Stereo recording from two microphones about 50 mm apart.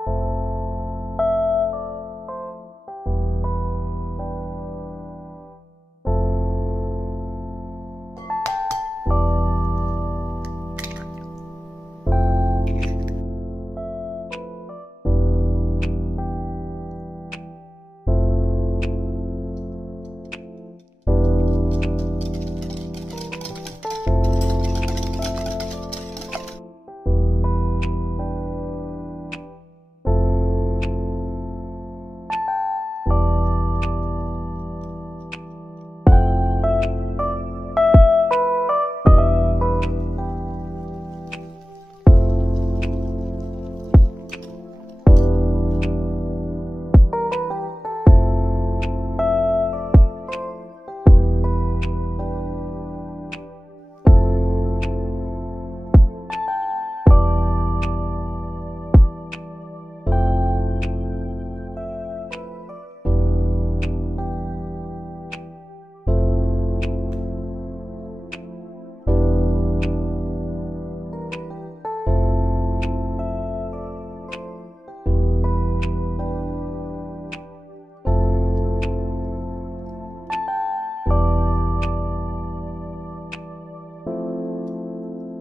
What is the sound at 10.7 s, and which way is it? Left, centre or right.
Music, right.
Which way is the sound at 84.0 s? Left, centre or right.
Centre.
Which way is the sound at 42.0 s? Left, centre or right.
Centre.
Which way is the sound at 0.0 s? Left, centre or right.
Centre.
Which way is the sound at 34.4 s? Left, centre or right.
Centre.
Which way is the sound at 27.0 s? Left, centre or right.
Centre.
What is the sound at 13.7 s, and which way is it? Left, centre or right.
Music, centre.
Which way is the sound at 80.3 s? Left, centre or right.
Centre.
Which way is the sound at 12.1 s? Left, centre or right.
Centre.